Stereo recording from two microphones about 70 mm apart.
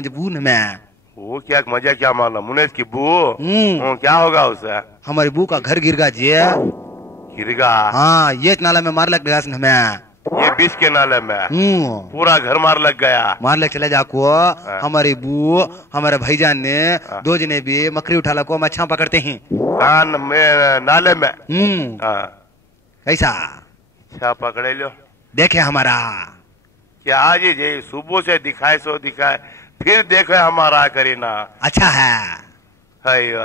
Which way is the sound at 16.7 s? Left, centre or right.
Left.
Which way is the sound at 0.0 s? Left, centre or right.
Left.